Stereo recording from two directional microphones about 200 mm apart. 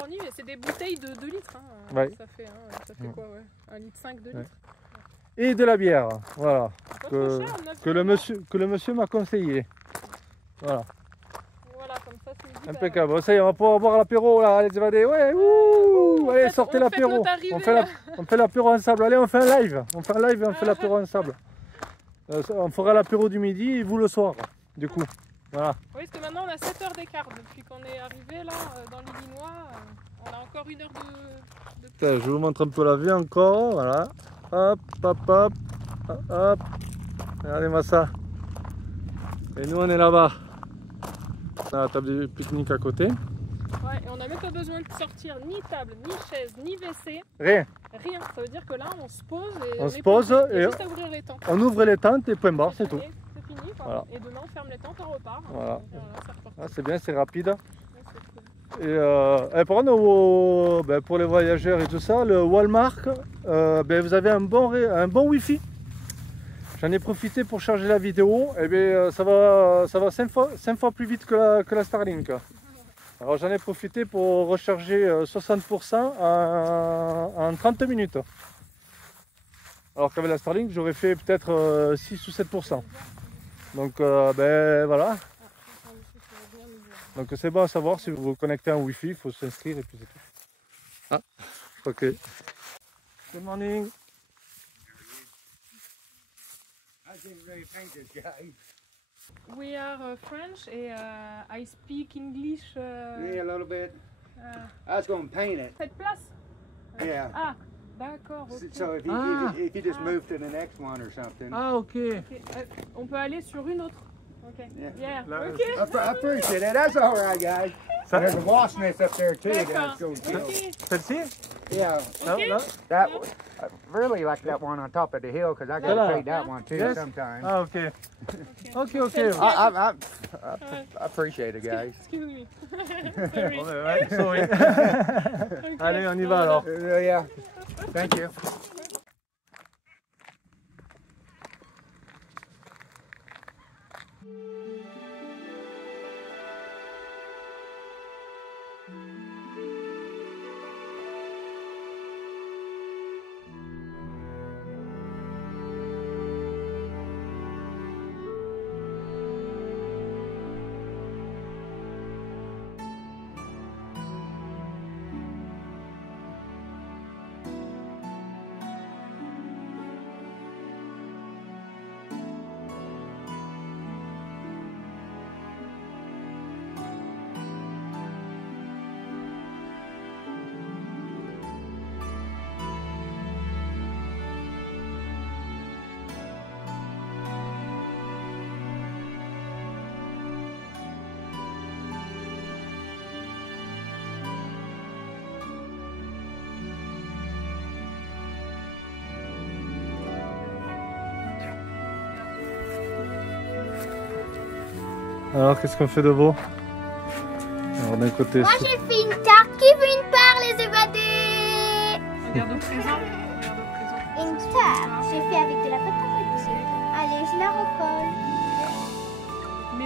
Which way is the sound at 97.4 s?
35° right (ahead or behind).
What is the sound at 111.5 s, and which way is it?
Speech, 15° left (ahead or behind).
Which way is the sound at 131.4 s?
25° right (ahead or behind).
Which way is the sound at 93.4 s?
5° left (ahead or behind).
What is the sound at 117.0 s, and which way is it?
Speech, 20° right (ahead or behind).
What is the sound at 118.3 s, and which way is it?
Speech, 40° left (ahead or behind).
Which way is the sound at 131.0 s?
15° right (ahead or behind).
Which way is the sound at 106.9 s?
20° right (ahead or behind).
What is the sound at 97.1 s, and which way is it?
Speech, 45° right (ahead or behind).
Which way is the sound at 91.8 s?
5° right (ahead or behind).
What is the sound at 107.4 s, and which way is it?
Speech, 5° right (ahead or behind).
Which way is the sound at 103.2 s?
30° right (ahead or behind).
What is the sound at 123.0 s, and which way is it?
Speech, 35° right (ahead or behind).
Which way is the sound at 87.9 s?
Centre (ahead or behind).